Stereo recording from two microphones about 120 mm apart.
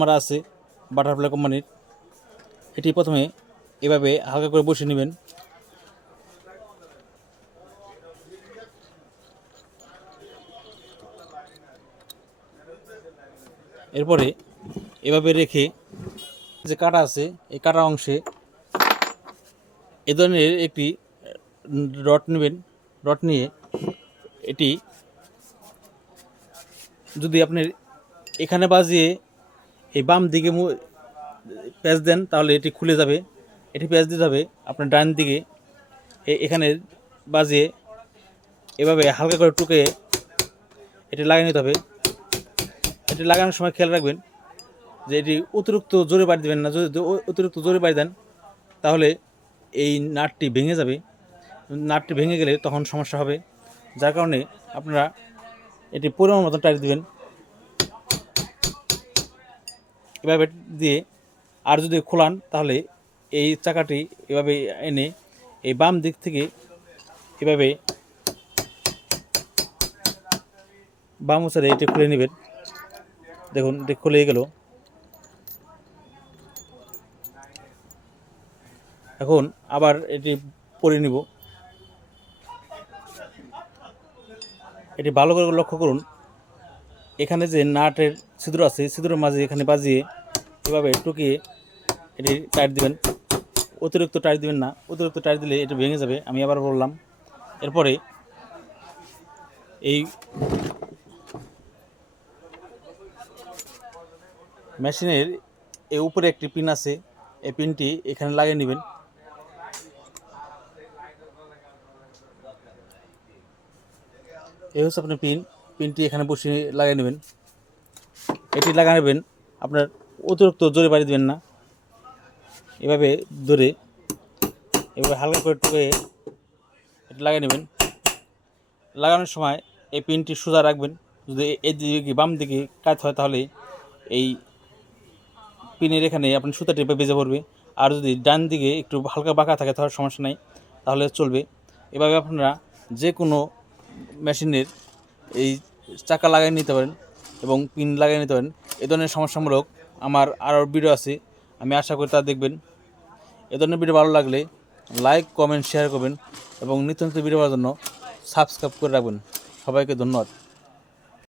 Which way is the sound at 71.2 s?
20° right (ahead or behind).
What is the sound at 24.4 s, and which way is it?
Speech, 60° right (ahead or behind).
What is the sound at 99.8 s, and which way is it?
Speech, 60° right (ahead or behind).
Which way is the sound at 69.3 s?
25° left (ahead or behind).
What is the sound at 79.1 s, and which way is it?
A man's voice, 15° right (ahead or behind).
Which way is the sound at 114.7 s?
25° right (ahead or behind).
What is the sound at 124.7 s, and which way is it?
Speech, 25° left (ahead or behind).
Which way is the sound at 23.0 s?
30° right (ahead or behind).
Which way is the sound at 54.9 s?
5° right (ahead or behind).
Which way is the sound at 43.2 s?
15° right (ahead or behind).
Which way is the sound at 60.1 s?
10° right (ahead or behind).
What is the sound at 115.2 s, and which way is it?
Speech, 25° right (ahead or behind).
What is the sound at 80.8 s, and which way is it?
Speech, 30° right (ahead or behind).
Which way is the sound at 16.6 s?
40° right (ahead or behind).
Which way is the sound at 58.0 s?
20° left (ahead or behind).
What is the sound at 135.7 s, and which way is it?
Speech, 10° left (ahead or behind).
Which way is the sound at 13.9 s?
50° right (ahead or behind).